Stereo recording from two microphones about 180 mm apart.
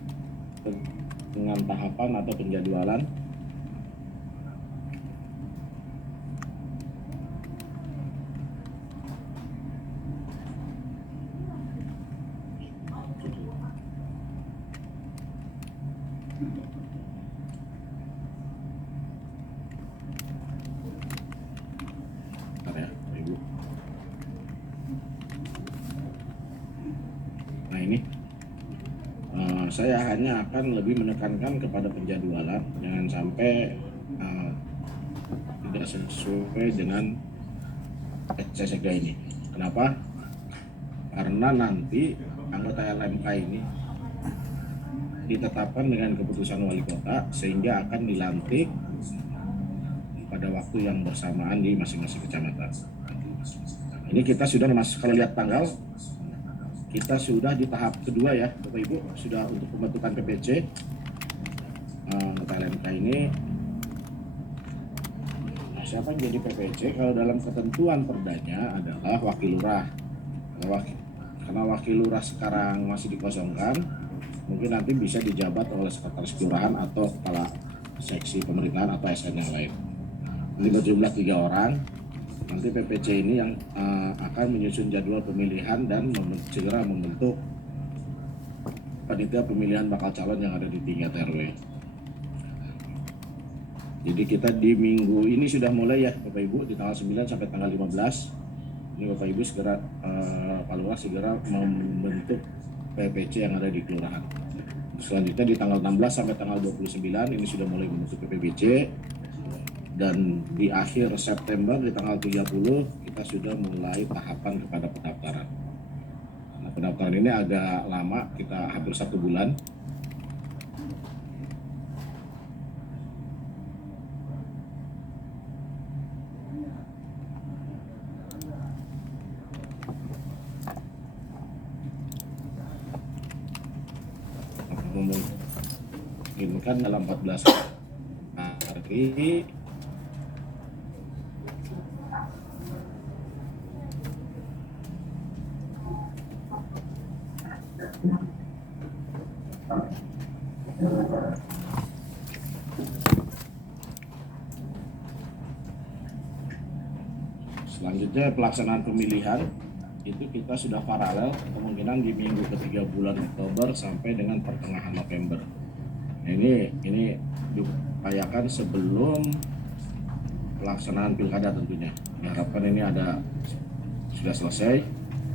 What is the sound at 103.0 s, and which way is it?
A man's voice, 60° right (ahead or behind).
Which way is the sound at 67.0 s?
65° right (ahead or behind).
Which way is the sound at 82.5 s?
70° right (ahead or behind).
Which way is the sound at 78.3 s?
60° right (ahead or behind).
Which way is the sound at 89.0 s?
60° right (ahead or behind).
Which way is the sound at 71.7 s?
60° right (ahead or behind).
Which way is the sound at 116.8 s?
60° right (ahead or behind).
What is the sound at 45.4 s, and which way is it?
Speech, 60° right (ahead or behind).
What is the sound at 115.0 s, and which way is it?
A man's voice, 55° right (ahead or behind).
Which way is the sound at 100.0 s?
65° right (ahead or behind).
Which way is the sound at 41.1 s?
60° right (ahead or behind).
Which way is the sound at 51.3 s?
60° right (ahead or behind).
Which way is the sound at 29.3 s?
65° right (ahead or behind).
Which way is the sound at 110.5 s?
60° right (ahead or behind).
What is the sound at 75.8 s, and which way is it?
Speech, 60° right (ahead or behind).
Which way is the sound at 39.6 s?
60° right (ahead or behind).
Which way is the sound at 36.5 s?
65° right (ahead or behind).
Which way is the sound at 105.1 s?
60° right (ahead or behind).